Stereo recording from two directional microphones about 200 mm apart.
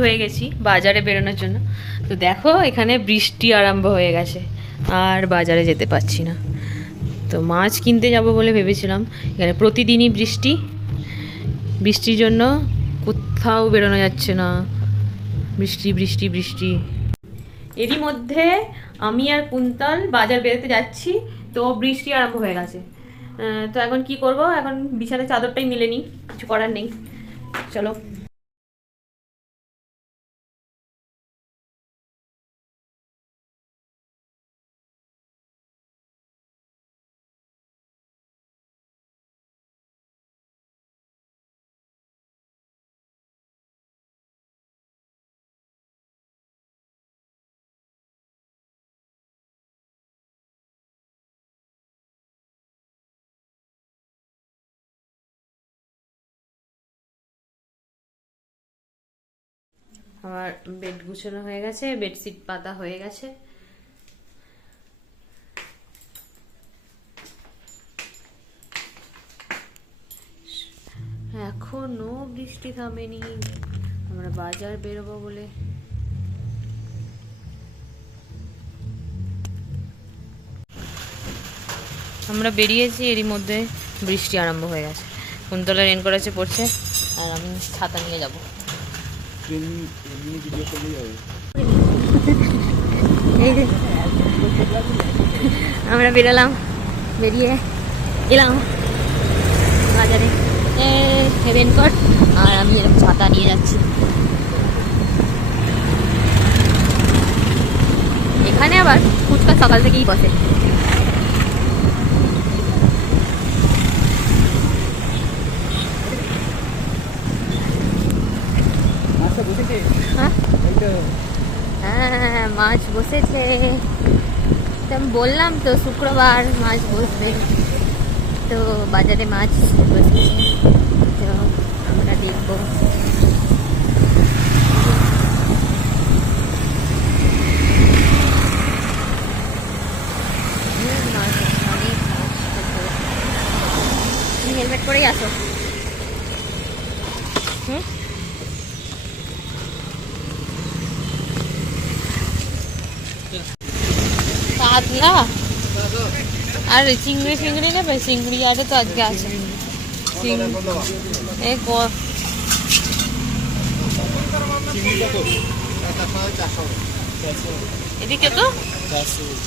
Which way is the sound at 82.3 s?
Centre (ahead or behind).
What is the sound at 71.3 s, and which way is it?
A woman's voice, centre (ahead or behind).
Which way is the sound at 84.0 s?
20° left (ahead or behind).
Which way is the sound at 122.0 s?
15° left (ahead or behind).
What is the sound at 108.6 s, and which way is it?
Vehicle, centre (ahead or behind).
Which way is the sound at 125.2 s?
20° left (ahead or behind).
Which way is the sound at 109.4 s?
5° left (ahead or behind).